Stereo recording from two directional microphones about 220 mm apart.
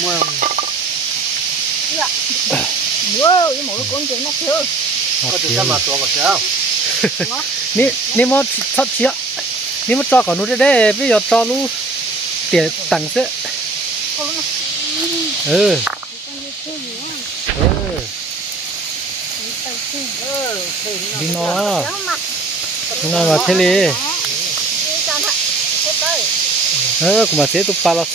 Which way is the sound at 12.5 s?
Centre (ahead or behind).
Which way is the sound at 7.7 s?
5° left (ahead or behind).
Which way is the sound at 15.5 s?
Centre (ahead or behind).